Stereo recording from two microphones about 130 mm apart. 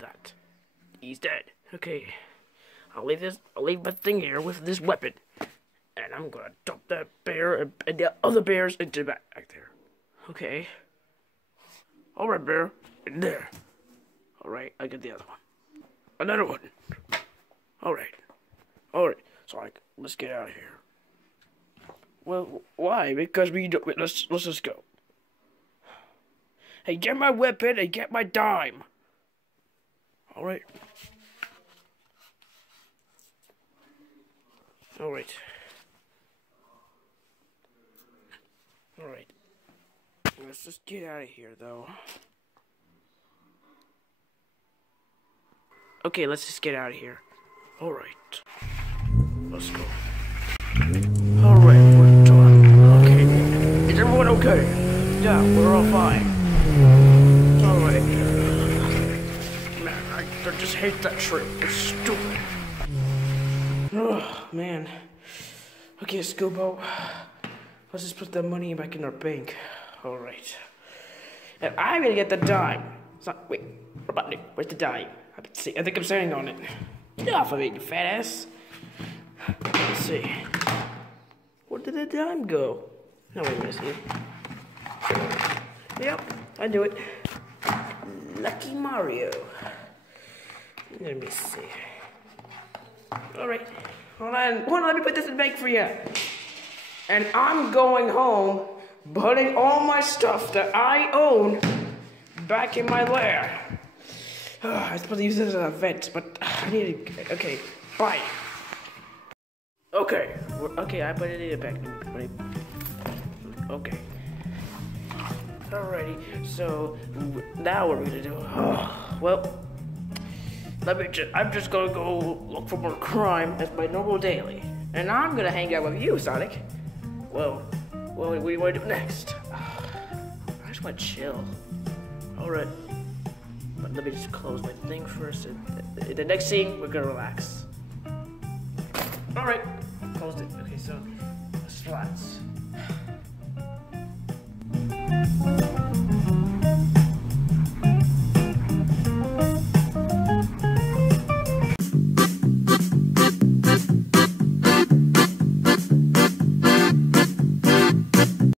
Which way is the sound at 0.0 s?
5° left (ahead or behind).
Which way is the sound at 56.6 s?
Centre (ahead or behind).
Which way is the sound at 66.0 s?
Centre (ahead or behind).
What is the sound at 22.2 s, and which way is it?
Speech, 10° right (ahead or behind).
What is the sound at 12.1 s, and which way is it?
Speech, 10° right (ahead or behind).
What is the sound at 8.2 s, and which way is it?
Speech, 35° left (ahead or behind).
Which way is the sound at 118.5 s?
15° left (ahead or behind).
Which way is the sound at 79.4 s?
10° left (ahead or behind).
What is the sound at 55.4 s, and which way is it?
Speech, centre (ahead or behind).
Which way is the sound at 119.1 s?
Centre (ahead or behind).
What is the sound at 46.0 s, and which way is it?
Speech, centre (ahead or behind).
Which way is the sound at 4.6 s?
10° left (ahead or behind).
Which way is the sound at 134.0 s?
15° right (ahead or behind).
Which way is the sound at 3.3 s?
20° right (ahead or behind).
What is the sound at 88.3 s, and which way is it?
Speech, 25° left (ahead or behind).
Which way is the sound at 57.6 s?
Centre (ahead or behind).